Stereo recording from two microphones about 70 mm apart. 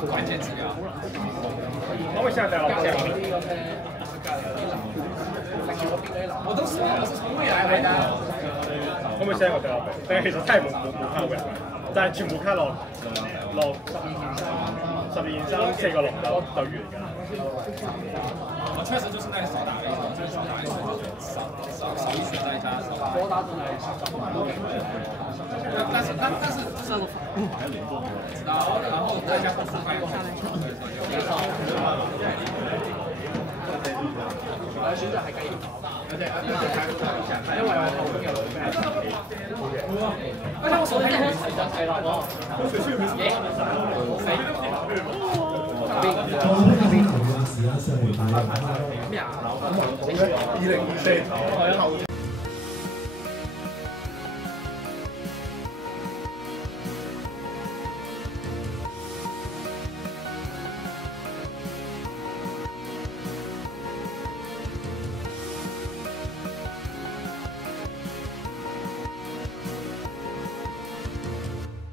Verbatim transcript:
关键资料。我下载了，我都是我是从未来来的。我咪 send 個俾我俾，但係其實真係冇冇冇卡嘅，但係全部卡落落十二件衫四個龍就就完㗎啦。我確實就是那個少打的一種，就是少打一種，少少少一血再加少打。多打真係少。但是但但是就是，然後然後大家不出牌。我選擇係繼續打。而且而且因為我後邊有咩？而且我手睇係係啦喎。咩啊？二零二四係後。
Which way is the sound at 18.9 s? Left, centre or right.
Right.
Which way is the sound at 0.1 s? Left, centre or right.
Right.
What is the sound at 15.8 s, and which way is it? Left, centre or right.
Speech, centre.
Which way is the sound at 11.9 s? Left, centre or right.
Centre.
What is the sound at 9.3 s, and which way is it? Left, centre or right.
A man's voice, centre.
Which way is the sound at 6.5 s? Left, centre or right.
Right.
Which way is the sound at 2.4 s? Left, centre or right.
Centre.